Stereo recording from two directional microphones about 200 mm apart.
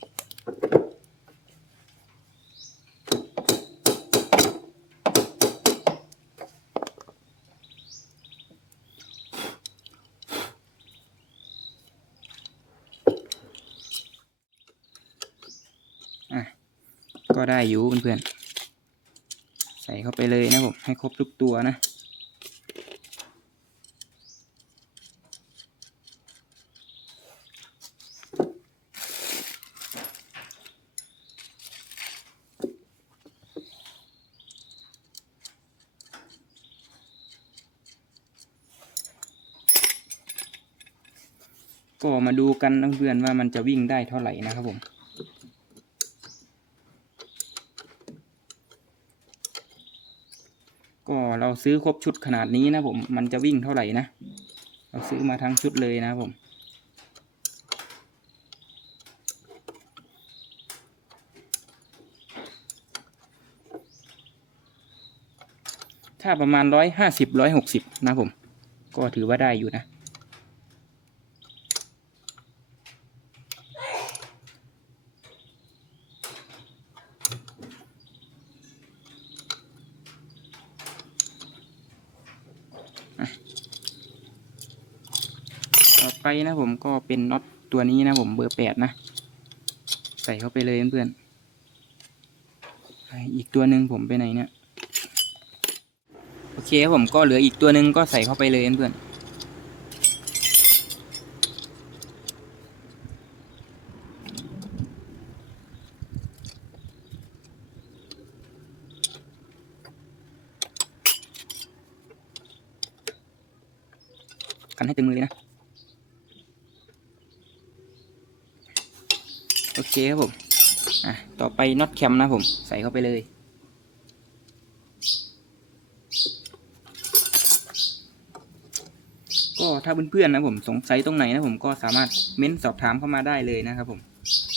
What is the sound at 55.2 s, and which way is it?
Speech, 50° right (ahead or behind).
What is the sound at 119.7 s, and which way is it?
Keys jangling, 60° right (ahead or behind).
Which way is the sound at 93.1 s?
45° right (ahead or behind).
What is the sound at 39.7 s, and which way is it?
Coin, 10° right (ahead or behind).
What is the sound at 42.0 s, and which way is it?
Speech, 55° right (ahead or behind).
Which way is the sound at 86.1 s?
60° right (ahead or behind).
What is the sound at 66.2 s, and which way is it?
Speech, 55° right (ahead or behind).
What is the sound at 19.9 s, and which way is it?
Cutlery, 60° right (ahead or behind).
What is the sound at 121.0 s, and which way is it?
Speech, 50° right (ahead or behind).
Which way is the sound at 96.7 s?
50° right (ahead or behind).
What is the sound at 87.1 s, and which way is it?
Speech, 35° right (ahead or behind).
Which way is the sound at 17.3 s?
60° right (ahead or behind).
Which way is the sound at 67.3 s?
55° right (ahead or behind).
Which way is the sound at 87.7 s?
55° right (ahead or behind).